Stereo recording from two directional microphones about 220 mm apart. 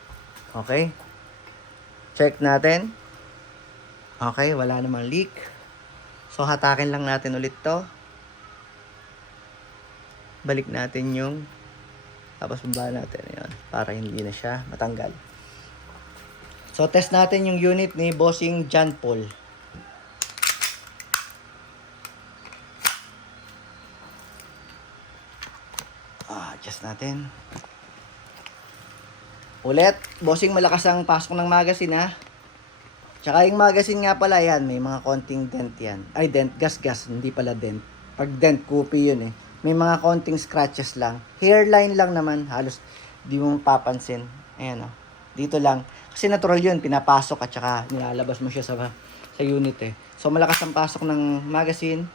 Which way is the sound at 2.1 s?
10° left (ahead or behind).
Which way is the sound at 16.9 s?
30° left (ahead or behind).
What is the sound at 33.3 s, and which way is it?
Speech, 20° left (ahead or behind).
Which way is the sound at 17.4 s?
25° left (ahead or behind).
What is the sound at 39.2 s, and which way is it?
Speech, 15° left (ahead or behind).